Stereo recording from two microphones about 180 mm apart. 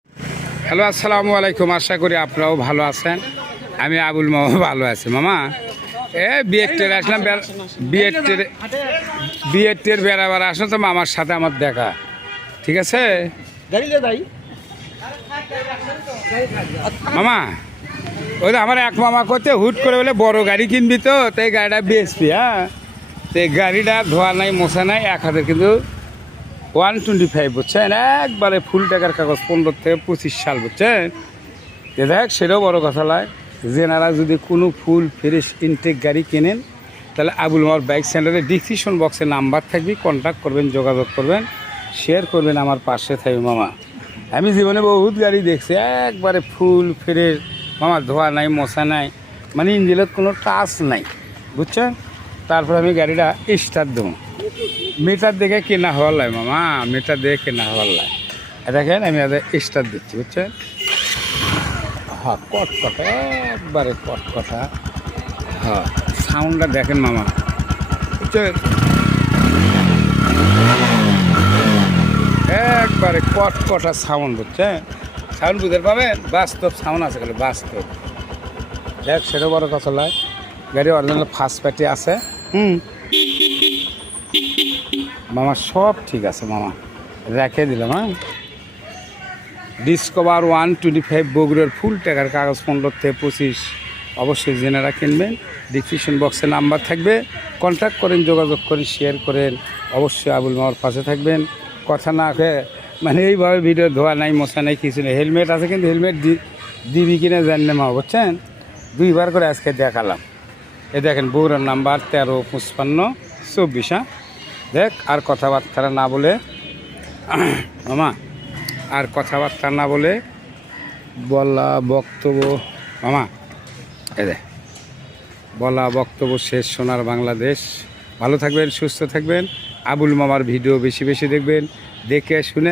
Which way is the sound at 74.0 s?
10° right (ahead or behind).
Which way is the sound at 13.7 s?
45° left (ahead or behind).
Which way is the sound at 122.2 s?
40° right (ahead or behind).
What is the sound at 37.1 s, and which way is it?
Speech, centre (ahead or behind).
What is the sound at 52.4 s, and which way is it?
Speech, 5° right (ahead or behind).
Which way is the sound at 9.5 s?
10° left (ahead or behind).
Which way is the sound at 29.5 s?
Centre (ahead or behind).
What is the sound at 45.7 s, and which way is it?
Speech, 30° left (ahead or behind).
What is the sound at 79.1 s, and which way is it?
Speech, 15° right (ahead or behind).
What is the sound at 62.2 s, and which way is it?
Speech, 35° right (ahead or behind).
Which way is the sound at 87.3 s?
10° right (ahead or behind).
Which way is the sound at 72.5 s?
10° right (ahead or behind).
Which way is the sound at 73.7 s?
35° right (ahead or behind).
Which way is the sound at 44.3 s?
15° left (ahead or behind).